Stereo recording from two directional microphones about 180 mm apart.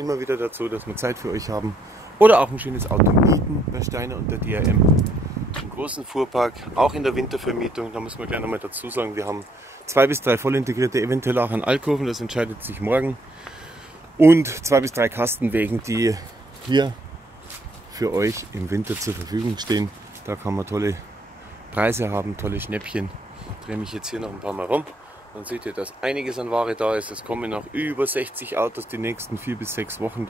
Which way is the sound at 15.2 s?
10° right (ahead or behind).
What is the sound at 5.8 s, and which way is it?
Speech, 5° right (ahead or behind).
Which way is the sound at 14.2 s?
15° right (ahead or behind).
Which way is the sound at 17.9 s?
20° right (ahead or behind).